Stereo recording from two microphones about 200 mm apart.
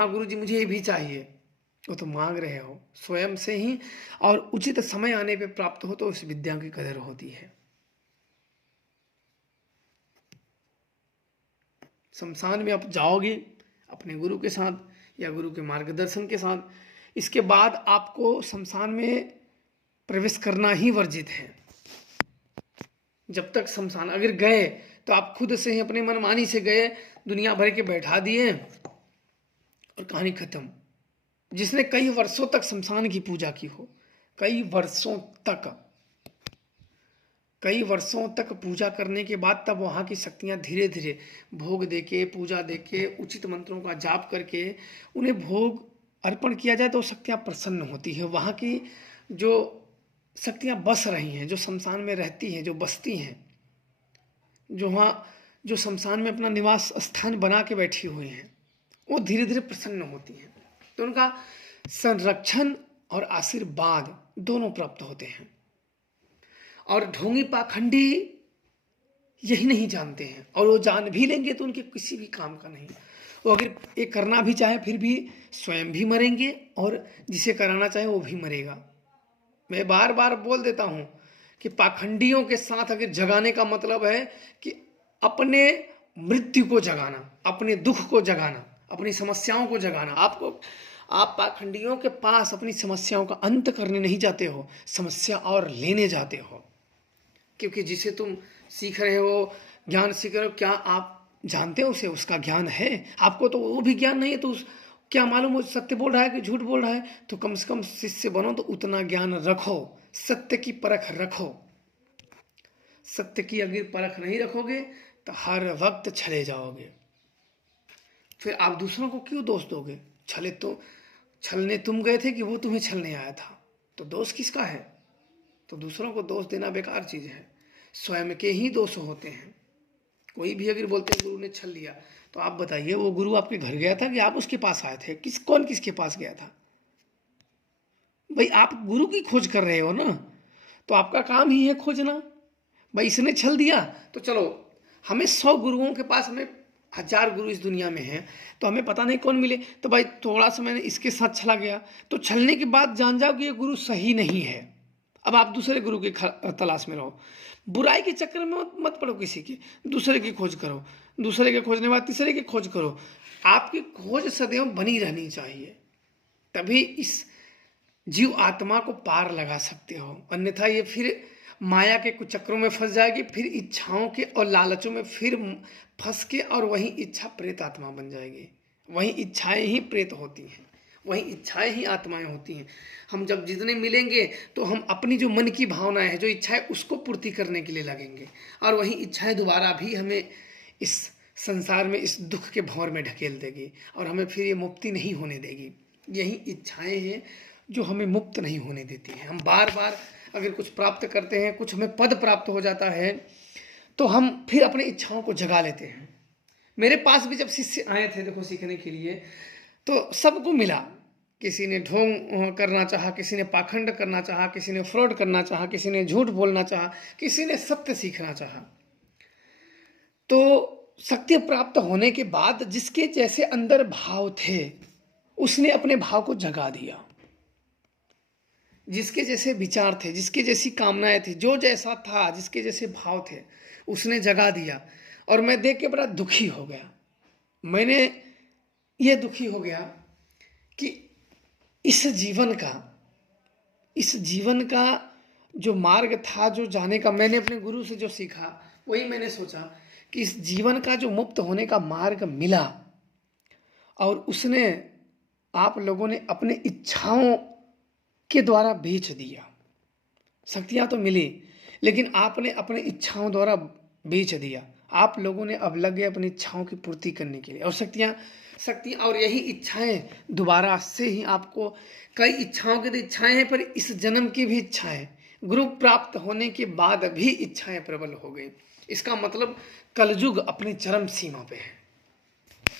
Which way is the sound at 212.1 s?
40° right (ahead or behind).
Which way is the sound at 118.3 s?
50° right (ahead or behind).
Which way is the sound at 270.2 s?
25° right (ahead or behind).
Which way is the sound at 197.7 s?
35° right (ahead or behind).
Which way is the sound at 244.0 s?
35° right (ahead or behind).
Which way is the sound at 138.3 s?
45° right (ahead or behind).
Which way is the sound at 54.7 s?
45° right (ahead or behind).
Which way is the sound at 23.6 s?
45° right (ahead or behind).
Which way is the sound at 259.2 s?
30° right (ahead or behind).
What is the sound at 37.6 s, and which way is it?
Speech, 40° right (ahead or behind).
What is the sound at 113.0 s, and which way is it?
A man's voice, 45° right (ahead or behind).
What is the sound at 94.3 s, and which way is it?
A man's voice, 40° right (ahead or behind).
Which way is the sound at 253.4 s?
30° right (ahead or behind).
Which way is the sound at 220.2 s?
40° right (ahead or behind).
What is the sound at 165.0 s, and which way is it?
A man's voice, 45° right (ahead or behind).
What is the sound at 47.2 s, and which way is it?
Speech, 35° right (ahead or behind).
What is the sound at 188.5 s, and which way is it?
A man's voice, 50° right (ahead or behind).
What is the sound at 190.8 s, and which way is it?
A woman's voice, 40° right (ahead or behind).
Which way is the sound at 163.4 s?
45° right (ahead or behind).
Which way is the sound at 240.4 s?
45° right (ahead or behind).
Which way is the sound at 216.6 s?
45° right (ahead or behind).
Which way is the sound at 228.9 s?
50° right (ahead or behind).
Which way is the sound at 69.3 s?
45° right (ahead or behind).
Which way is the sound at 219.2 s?
50° right (ahead or behind).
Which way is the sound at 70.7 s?
40° right (ahead or behind).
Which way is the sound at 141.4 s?
30° right (ahead or behind).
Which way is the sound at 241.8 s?
35° right (ahead or behind).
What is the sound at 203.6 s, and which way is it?
A woman's voice, 30° right (ahead or behind).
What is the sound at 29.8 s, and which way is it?
Speech, 45° right (ahead or behind).